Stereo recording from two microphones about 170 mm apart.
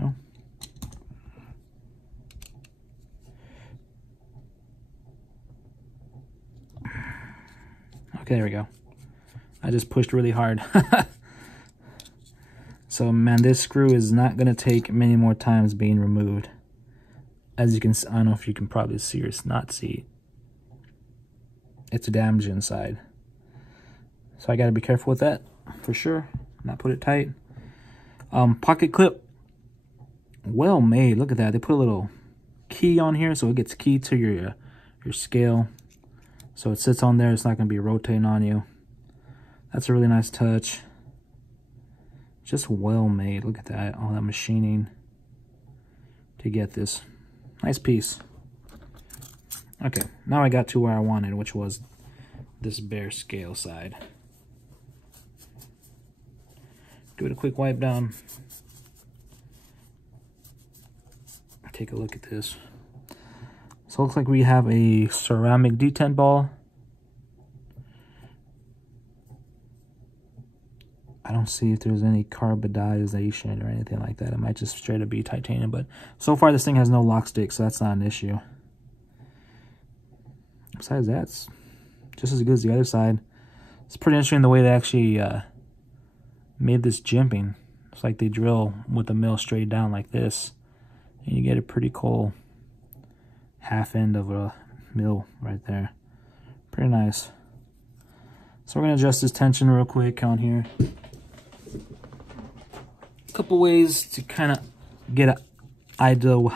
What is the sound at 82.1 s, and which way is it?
Speech, 15° left (ahead or behind).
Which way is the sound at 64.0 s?
15° left (ahead or behind).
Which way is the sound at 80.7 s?
10° left (ahead or behind).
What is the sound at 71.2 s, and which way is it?
Speech, 20° left (ahead or behind).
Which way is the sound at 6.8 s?
5° left (ahead or behind).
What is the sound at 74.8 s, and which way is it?
Speech, 10° left (ahead or behind).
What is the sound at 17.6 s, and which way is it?
Speech, 10° left (ahead or behind).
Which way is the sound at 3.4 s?
5° left (ahead or behind).